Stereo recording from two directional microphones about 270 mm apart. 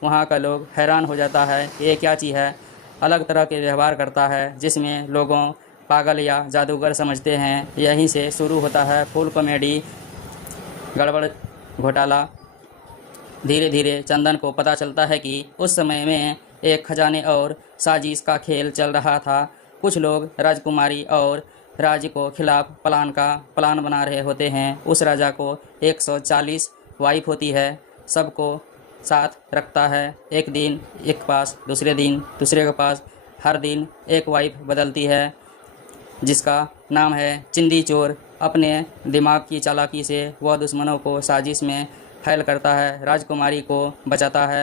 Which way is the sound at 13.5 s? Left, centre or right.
Left.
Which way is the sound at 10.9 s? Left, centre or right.
Left.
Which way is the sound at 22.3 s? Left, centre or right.
Left.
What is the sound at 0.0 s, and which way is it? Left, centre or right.
Speech, left.